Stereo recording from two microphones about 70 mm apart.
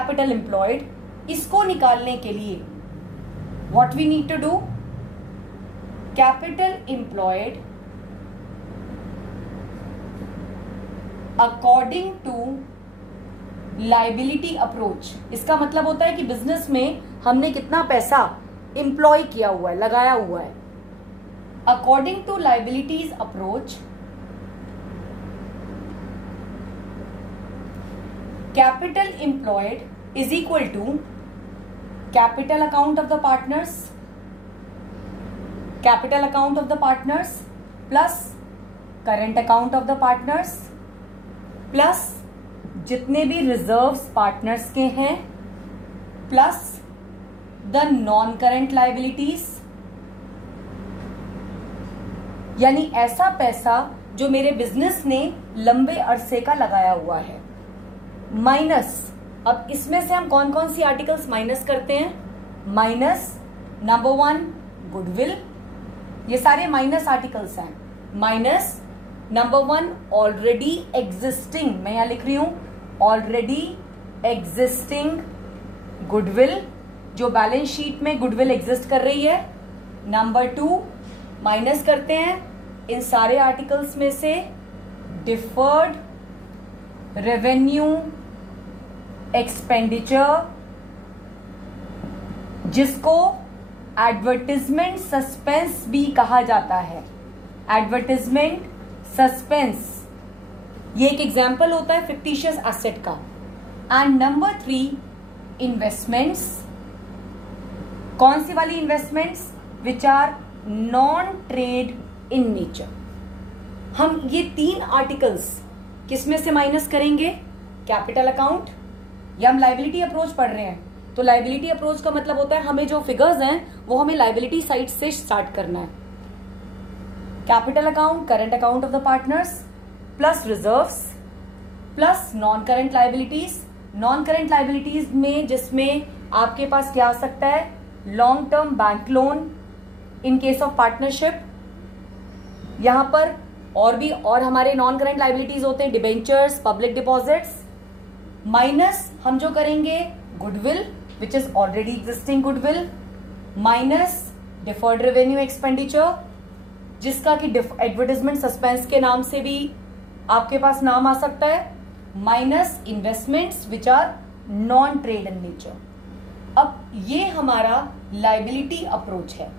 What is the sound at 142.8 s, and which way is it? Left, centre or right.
A woman's voice, right.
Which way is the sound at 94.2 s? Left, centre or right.
Centre.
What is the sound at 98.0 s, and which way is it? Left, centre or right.
A woman's voice, right.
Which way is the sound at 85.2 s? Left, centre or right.
Right.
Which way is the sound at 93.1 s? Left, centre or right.
Right.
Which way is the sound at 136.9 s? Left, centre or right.
Right.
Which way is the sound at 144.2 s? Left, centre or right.
Right.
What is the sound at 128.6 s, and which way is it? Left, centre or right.
A woman's voice, right.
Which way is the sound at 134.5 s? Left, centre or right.
Right.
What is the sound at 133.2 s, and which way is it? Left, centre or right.
A woman's voice, right.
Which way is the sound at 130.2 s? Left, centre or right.
Right.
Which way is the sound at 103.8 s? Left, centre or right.
Right.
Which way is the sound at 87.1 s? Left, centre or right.
Right.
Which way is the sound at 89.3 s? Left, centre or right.
Right.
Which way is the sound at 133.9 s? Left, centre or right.
Right.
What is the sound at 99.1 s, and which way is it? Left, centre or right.
A woman's voice, centre.